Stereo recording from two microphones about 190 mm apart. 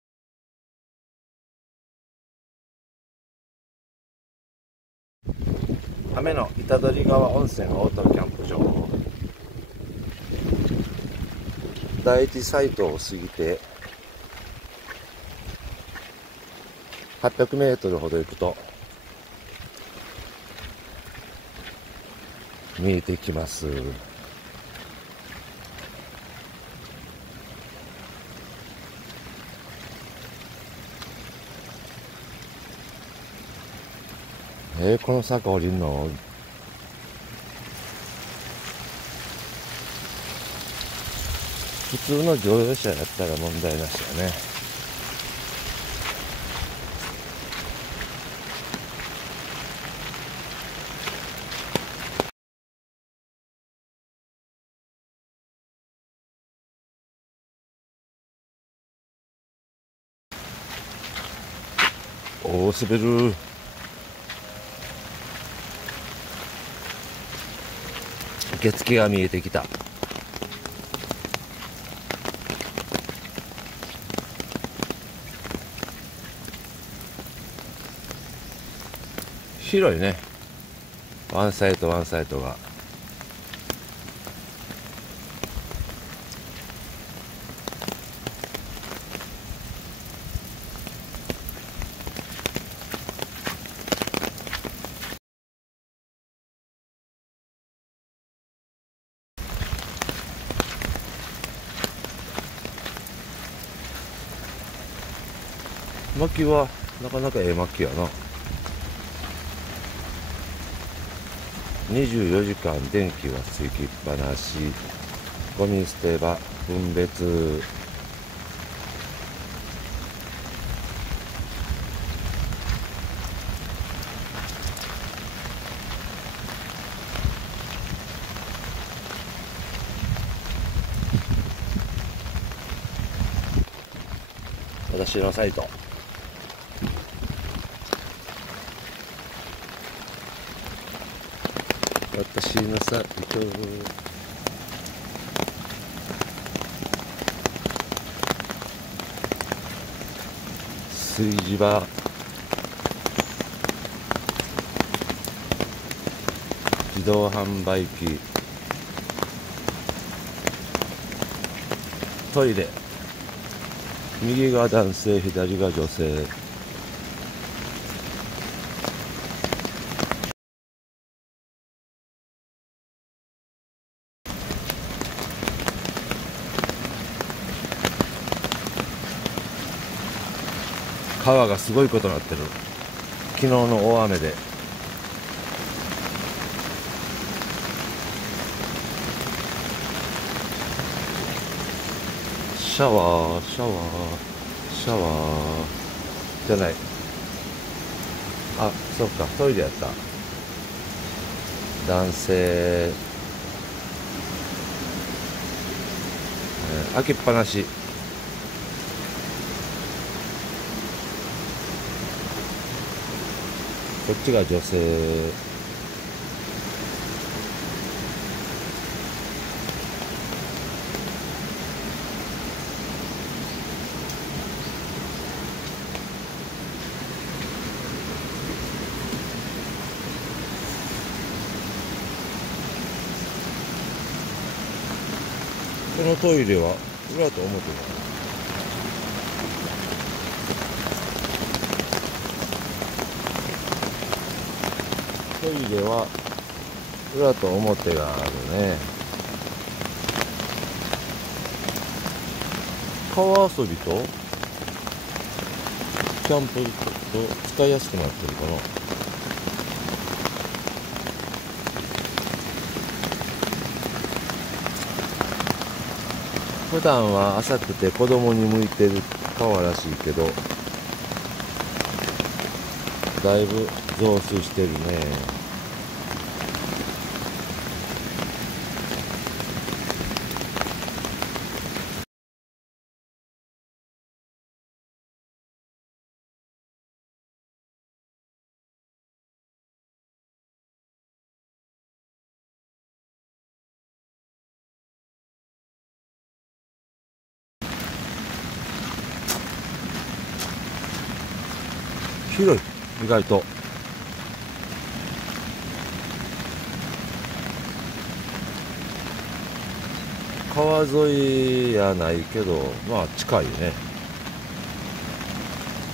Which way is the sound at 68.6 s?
Centre (ahead or behind).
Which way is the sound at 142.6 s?
10° right (ahead or behind).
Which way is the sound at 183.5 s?
Centre (ahead or behind).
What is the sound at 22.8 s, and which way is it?
Speech, 30° right (ahead or behind).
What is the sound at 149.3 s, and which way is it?
Rain on surface, 35° right (ahead or behind).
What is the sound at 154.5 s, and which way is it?
Rain on surface, centre (ahead or behind).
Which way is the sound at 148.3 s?
5° left (ahead or behind).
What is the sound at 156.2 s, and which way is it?
Rain on surface, 10° left (ahead or behind).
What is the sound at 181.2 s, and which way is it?
Speech, centre (ahead or behind).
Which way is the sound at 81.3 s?
Centre (ahead or behind).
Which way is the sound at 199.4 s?
5° right (ahead or behind).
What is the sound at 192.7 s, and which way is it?
Speech, 5° right (ahead or behind).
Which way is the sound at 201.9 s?
Centre (ahead or behind).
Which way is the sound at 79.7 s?
5° right (ahead or behind).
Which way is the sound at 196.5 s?
10° left (ahead or behind).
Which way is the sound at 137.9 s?
20° left (ahead or behind).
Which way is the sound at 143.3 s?
20° right (ahead or behind).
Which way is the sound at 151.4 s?
Centre (ahead or behind).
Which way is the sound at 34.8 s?
25° right (ahead or behind).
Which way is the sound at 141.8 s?
10° right (ahead or behind).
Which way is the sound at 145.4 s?
5° left (ahead or behind).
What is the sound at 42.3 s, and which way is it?
Speech, 15° right (ahead or behind).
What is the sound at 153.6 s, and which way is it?
Rain on surface, 15° left (ahead or behind).